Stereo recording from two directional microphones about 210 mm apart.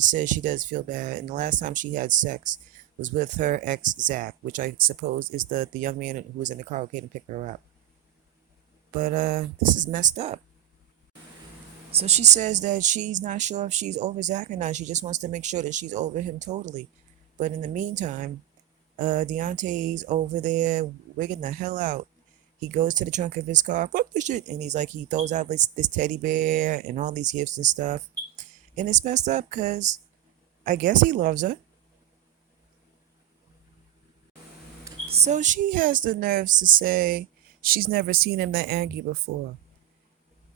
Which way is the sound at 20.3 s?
35° right (ahead or behind).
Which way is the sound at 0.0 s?
35° right (ahead or behind).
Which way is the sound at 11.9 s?
30° right (ahead or behind).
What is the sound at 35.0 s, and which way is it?
Speech, 30° right (ahead or behind).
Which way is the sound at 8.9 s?
40° right (ahead or behind).